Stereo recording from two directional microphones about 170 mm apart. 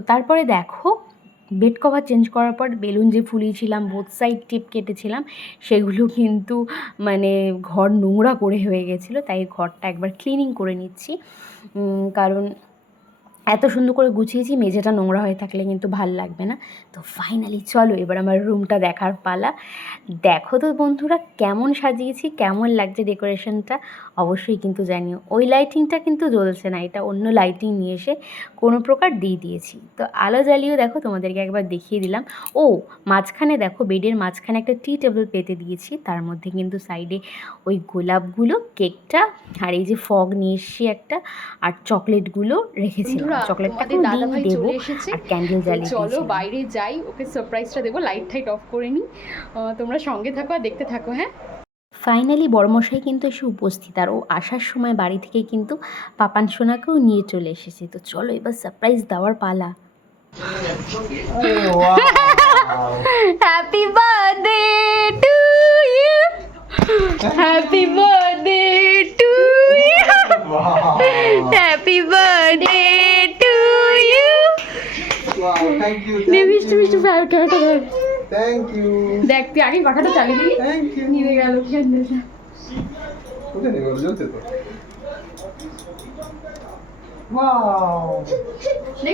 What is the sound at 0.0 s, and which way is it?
A woman's voice, 20° left (ahead or behind).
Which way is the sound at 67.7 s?
25° left (ahead or behind).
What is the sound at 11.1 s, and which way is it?
A woman's voice, 20° left (ahead or behind).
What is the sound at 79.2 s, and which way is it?
A woman's voice, 60° left (ahead or behind).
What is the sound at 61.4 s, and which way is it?
Speech, 5° right (ahead or behind).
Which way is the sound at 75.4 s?
5° left (ahead or behind).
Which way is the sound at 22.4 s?
10° left (ahead or behind).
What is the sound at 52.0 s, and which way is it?
A woman's voice, 30° left (ahead or behind).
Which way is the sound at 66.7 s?
Centre (ahead or behind).